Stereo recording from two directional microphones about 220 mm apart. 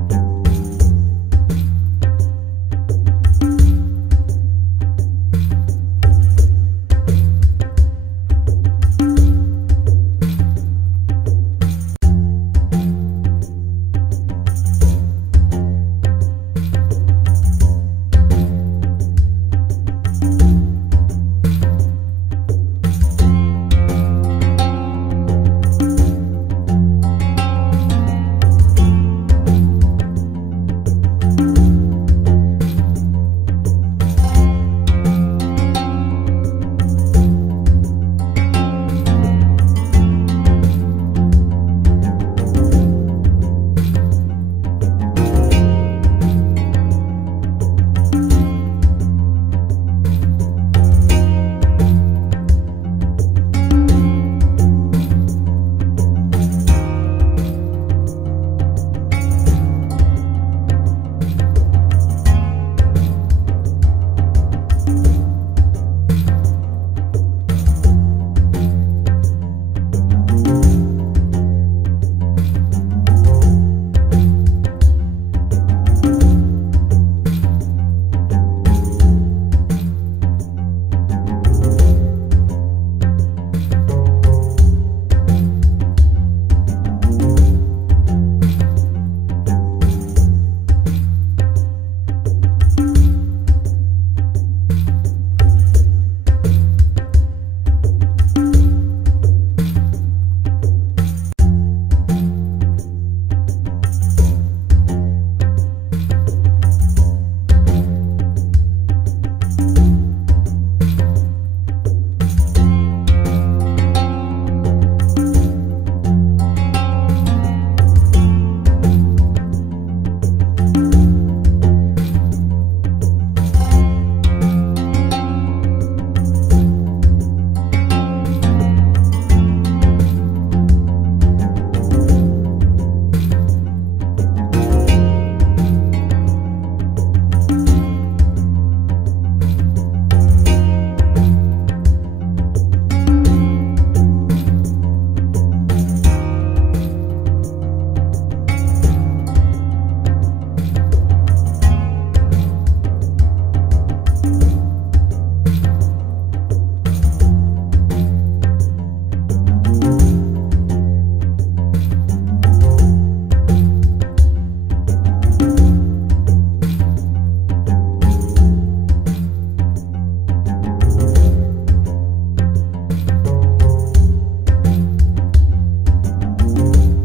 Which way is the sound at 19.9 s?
15° left (ahead or behind).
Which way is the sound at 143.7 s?
Centre (ahead or behind).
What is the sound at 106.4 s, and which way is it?
Music, 15° left (ahead or behind).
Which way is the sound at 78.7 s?
Centre (ahead or behind).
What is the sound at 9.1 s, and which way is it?
Music, centre (ahead or behind).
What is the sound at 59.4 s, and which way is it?
Music, centre (ahead or behind).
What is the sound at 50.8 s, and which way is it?
Music, centre (ahead or behind).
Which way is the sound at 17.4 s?
Centre (ahead or behind).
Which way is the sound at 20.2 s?
Centre (ahead or behind).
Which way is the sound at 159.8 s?
Centre (ahead or behind).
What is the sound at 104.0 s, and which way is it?
Music, centre (ahead or behind).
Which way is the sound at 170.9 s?
Centre (ahead or behind).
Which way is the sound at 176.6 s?
Centre (ahead or behind).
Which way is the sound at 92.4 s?
15° left (ahead or behind).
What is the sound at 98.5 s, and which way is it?
Music, centre (ahead or behind).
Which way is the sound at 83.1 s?
Centre (ahead or behind).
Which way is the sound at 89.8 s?
Centre (ahead or behind).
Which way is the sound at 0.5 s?
Centre (ahead or behind).